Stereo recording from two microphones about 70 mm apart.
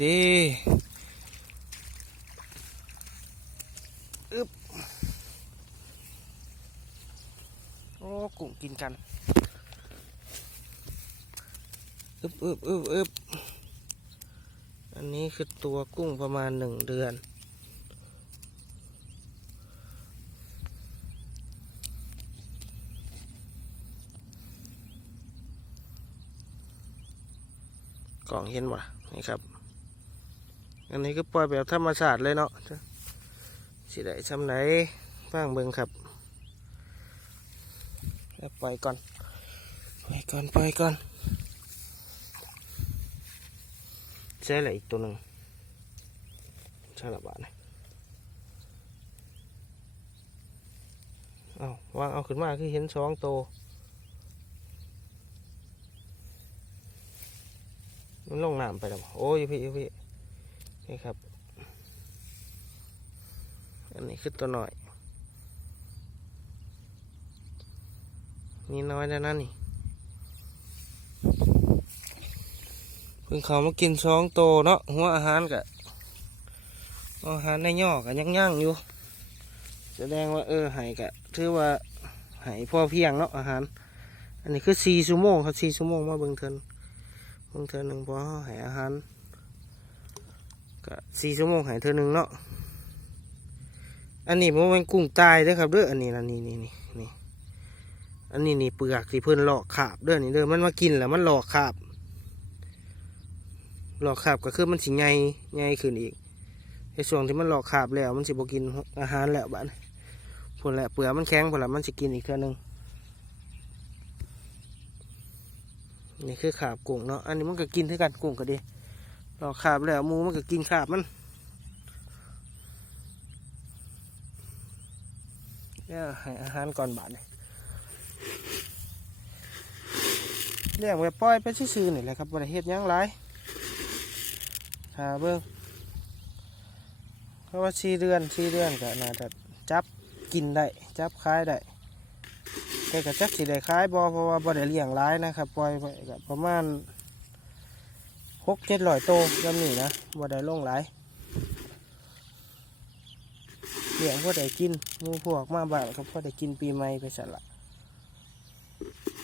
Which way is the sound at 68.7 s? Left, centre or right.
Centre.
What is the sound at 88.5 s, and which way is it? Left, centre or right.
Speech, right.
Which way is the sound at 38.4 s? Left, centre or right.
Right.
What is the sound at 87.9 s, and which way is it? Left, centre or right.
Speech, right.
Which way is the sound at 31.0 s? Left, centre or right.
Centre.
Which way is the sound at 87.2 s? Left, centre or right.
Right.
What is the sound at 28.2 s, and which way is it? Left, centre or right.
Speech, centre.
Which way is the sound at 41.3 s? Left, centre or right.
Right.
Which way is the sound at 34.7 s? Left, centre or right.
Right.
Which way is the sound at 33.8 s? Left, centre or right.
Right.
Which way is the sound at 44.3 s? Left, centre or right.
Left.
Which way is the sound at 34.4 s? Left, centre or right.
Right.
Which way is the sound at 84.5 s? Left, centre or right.
Right.